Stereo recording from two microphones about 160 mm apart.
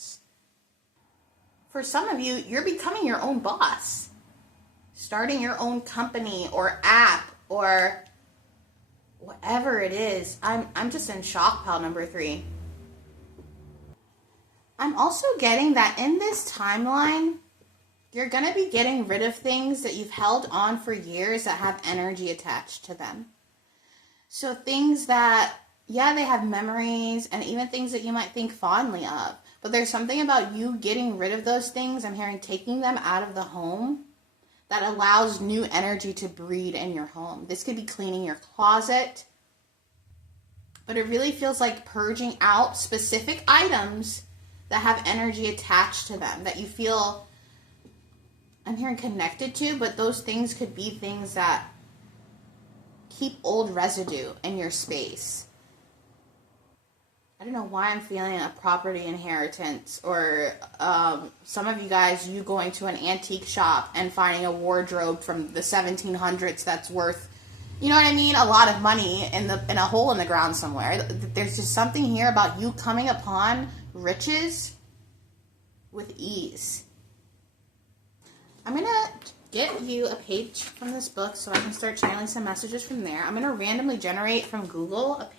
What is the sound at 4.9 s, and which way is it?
A woman's voice, 10° right (ahead or behind).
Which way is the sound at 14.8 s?
20° right (ahead or behind).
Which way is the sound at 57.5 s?
25° right (ahead or behind).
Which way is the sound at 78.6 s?
20° right (ahead or behind).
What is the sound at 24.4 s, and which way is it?
A woman's voice, 25° right (ahead or behind).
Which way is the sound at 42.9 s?
25° right (ahead or behind).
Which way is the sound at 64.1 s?
25° right (ahead or behind).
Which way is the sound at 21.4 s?
25° right (ahead or behind).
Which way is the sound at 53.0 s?
25° right (ahead or behind).